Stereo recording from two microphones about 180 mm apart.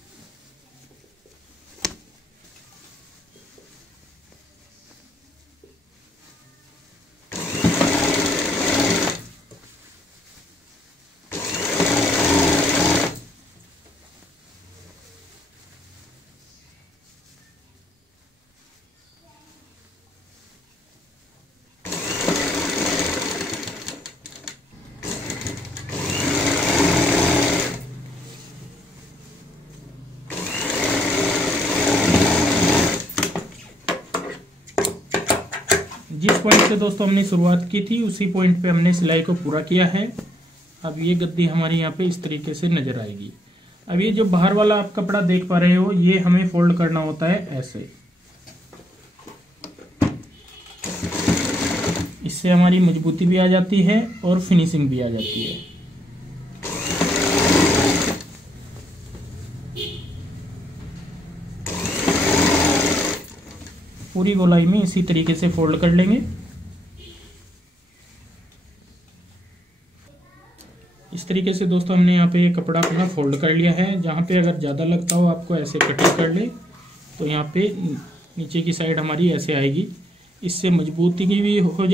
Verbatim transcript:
जिस पॉइंट से दोस्तों हमने शुरुआत की थी उसी पॉइंट पे हमने सिलाई को पूरा किया है। अब ये गद्दी हमारी यहाँ पे इस तरीके से नजर आएगी। अब ये जो बाहर वाला आप कपड़ा देख पा रहे हो, ये हमें फोल्ड करना होता है ऐसे। इससे हमारी मजबूती भी आ जाती है और फिनिशिंग भी आ जाती है। पूरी गोलाई में इसी तरीके से फोल्ड कर लेंगे। इस तरीके से दोस्तों हमने यहाँ पे ये कपड़ा अपना फोल्ड कर लिया है। जहाँ पे अगर ज़्यादा लगता हो आपको ऐसे कटिंग कर ले तो यहाँ पे नीचे की साइड हमारी ऐसे आएगी। इससे मजबूती की भी हो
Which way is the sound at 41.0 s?
25° right (ahead or behind).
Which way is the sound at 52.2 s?
35° right (ahead or behind).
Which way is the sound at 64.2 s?
25° right (ahead or behind).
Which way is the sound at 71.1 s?
35° right (ahead or behind).